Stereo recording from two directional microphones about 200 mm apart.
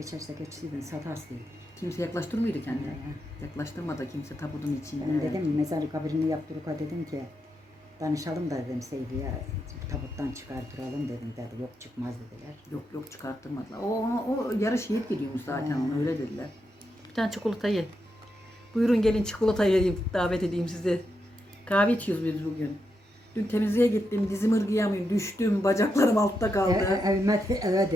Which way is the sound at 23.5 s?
10° left (ahead or behind).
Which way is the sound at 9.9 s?
15° right (ahead or behind).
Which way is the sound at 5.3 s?
15° right (ahead or behind).